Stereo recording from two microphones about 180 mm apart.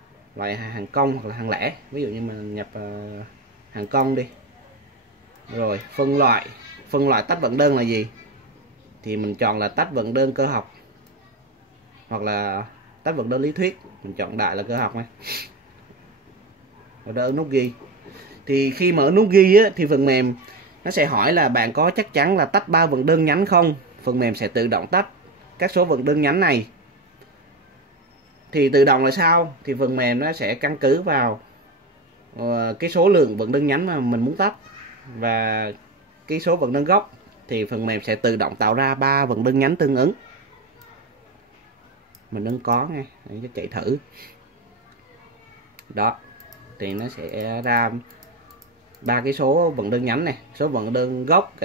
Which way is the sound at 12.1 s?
60° right (ahead or behind).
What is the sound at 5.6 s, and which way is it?
Speech, 55° right (ahead or behind).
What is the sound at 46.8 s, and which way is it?
Speech, 60° right (ahead or behind).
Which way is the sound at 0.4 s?
60° right (ahead or behind).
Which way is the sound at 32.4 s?
55° right (ahead or behind).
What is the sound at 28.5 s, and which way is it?
Speech, 60° right (ahead or behind).